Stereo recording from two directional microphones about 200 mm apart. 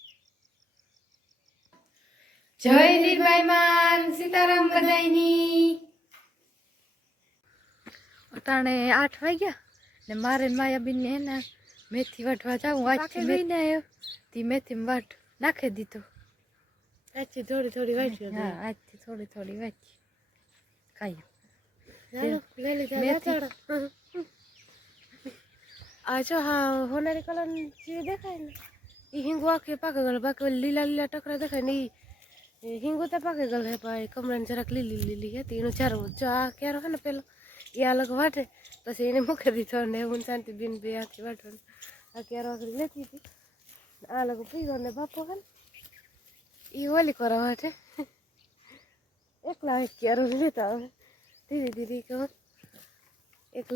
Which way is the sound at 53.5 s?
5° left (ahead or behind).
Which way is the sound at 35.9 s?
10° left (ahead or behind).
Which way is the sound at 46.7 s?
15° left (ahead or behind).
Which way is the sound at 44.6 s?
25° left (ahead or behind).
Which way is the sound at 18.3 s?
5° right (ahead or behind).